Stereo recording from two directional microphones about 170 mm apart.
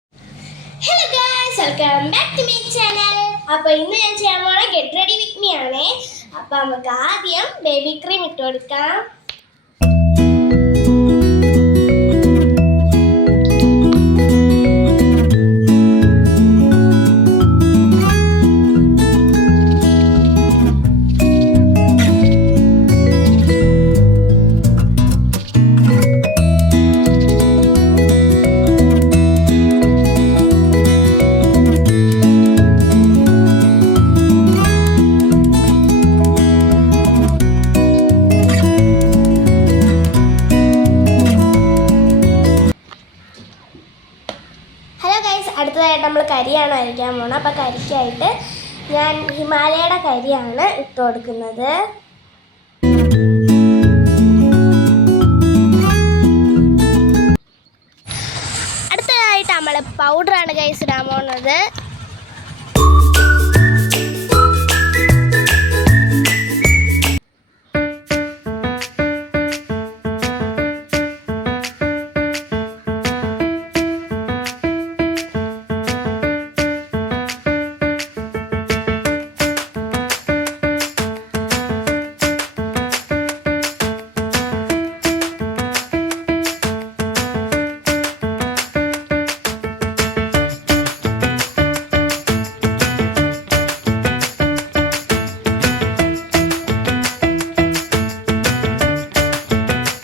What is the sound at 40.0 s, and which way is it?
Music, centre (ahead or behind).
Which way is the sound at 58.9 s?
85° left.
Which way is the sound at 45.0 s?
20° left (ahead or behind).